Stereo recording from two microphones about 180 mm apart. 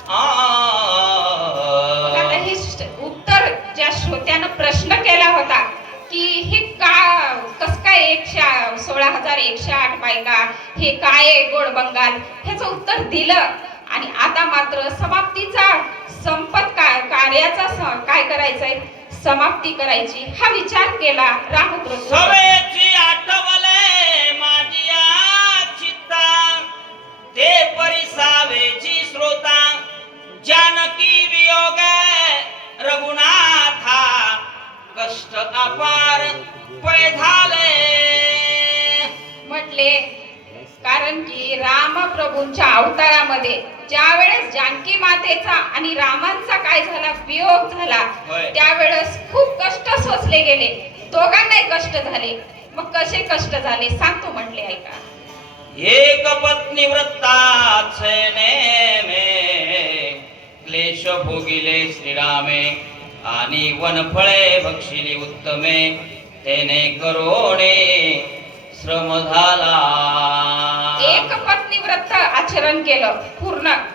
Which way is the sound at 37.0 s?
5° left (ahead or behind).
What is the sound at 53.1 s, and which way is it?
A woman's voice, 5° left (ahead or behind).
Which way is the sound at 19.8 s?
5° left (ahead or behind).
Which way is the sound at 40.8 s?
5° left (ahead or behind).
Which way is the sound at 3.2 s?
5° left (ahead or behind).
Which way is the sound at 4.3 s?
5° left (ahead or behind).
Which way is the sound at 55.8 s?
5° left (ahead or behind).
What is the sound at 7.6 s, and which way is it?
Music, 5° left (ahead or behind).